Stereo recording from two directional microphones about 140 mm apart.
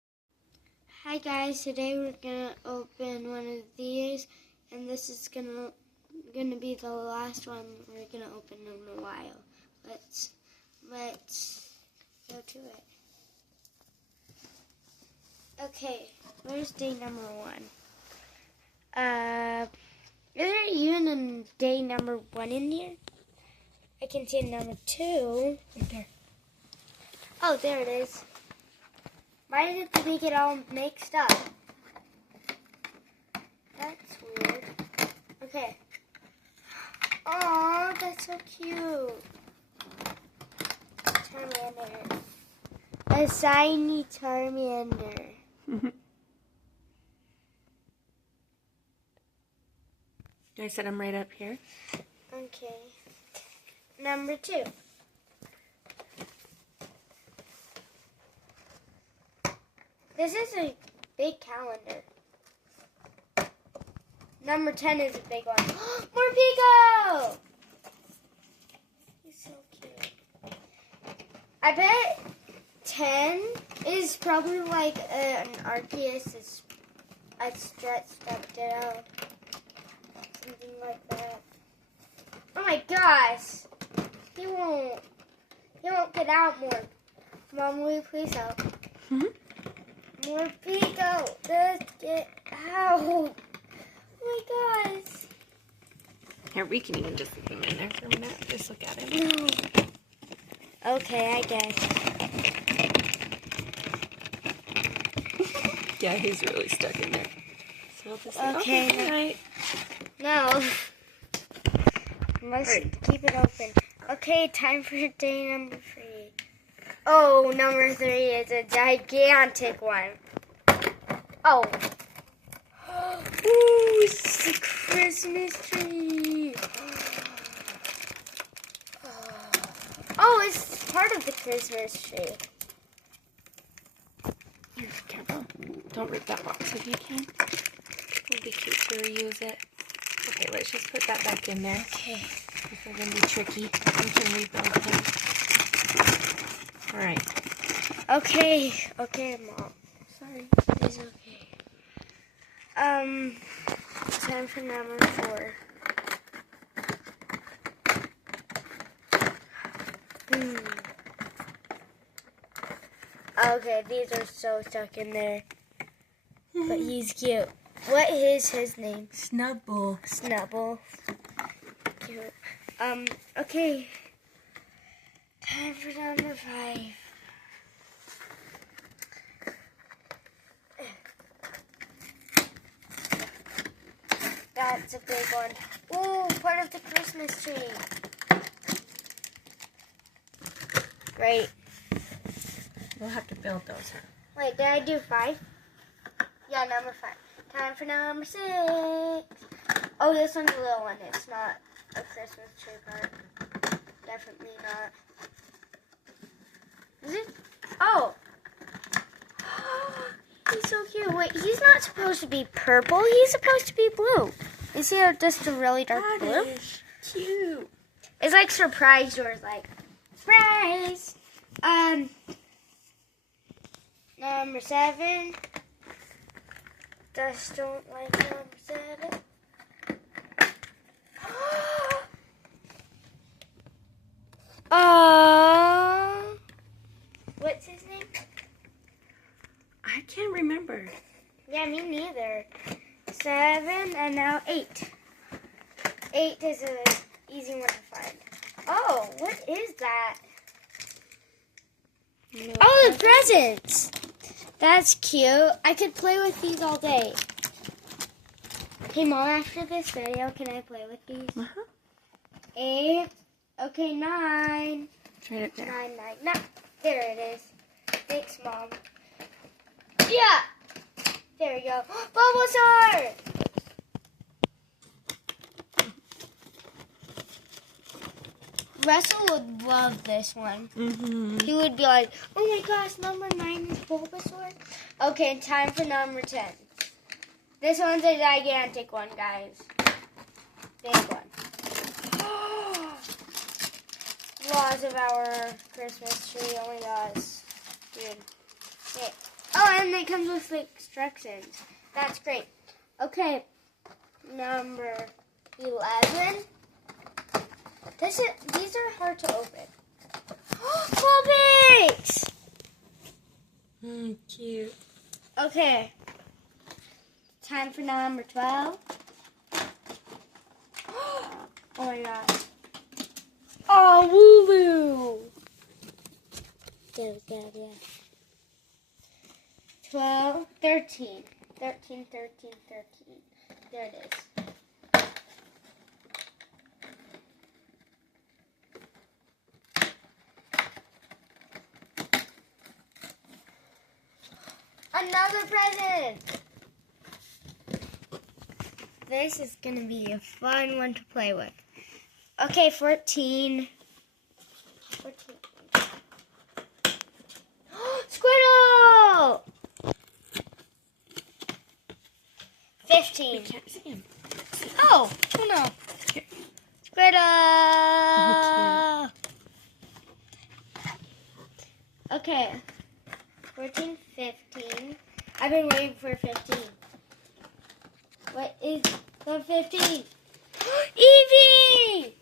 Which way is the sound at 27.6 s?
10° right (ahead or behind).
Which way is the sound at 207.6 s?
15° right (ahead or behind).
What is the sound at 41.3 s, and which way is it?
Speech, 20° right (ahead or behind).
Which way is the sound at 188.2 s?
25° right (ahead or behind).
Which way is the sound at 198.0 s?
15° left (ahead or behind).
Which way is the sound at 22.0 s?
Centre (ahead or behind).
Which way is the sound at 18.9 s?
5° left (ahead or behind).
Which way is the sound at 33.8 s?
15° right (ahead or behind).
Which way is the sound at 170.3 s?
10° right (ahead or behind).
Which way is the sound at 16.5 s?
10° left (ahead or behind).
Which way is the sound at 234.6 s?
10° left (ahead or behind).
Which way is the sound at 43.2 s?
15° right (ahead or behind).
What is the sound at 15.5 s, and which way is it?
Speech, 10° right (ahead or behind).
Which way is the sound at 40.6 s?
10° right (ahead or behind).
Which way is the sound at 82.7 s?
20° right (ahead or behind).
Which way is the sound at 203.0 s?
25° left (ahead or behind).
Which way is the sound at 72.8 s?
25° right (ahead or behind).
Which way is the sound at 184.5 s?
25° left (ahead or behind).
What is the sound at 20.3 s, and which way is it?
A child's voice, 15° right (ahead or behind).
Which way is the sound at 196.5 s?
Centre (ahead or behind).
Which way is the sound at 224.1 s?
15° left (ahead or behind).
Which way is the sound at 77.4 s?
20° right (ahead or behind).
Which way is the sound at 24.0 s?
5° left (ahead or behind).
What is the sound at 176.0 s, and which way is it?
Speech, 45° left (ahead or behind).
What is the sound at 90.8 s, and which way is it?
A child's voice, 10° right (ahead or behind).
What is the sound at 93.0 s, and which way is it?
Babbling, 15° right (ahead or behind).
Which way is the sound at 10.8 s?
5° right (ahead or behind).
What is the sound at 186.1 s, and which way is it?
Speech, 15° left (ahead or behind).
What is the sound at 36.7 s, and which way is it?
A child's voice, 10° right (ahead or behind).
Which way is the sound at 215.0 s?
20° right (ahead or behind).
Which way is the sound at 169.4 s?
20° right (ahead or behind).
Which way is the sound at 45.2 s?
15° right (ahead or behind).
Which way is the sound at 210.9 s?
10° right (ahead or behind).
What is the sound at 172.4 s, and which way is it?
Speech, 5° left (ahead or behind).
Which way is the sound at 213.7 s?
15° right (ahead or behind).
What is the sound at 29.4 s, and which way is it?
Speech, 15° right (ahead or behind).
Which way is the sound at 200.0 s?
20° left (ahead or behind).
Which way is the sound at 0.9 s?
5° right (ahead or behind).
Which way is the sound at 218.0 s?
Centre (ahead or behind).